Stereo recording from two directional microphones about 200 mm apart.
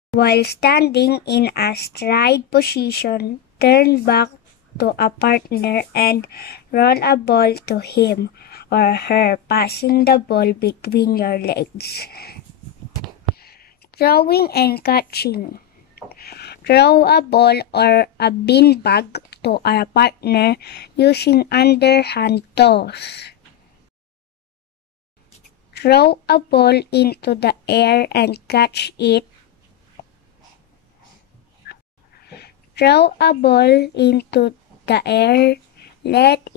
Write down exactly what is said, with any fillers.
while standing in a stride position, turn back to a partner and roll a ball to him or her, passing the ball between your legs. Throwing and catching. Throw a ball or a beanbag to a partner using underhand toss. Throw a ball into the air and catch it. Throw a ball into the air, let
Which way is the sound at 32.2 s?
55° left (ahead or behind).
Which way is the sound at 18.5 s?
55° left (ahead or behind).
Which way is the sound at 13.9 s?
50° left (ahead or behind).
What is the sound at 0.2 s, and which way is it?
Speech, 55° left (ahead or behind).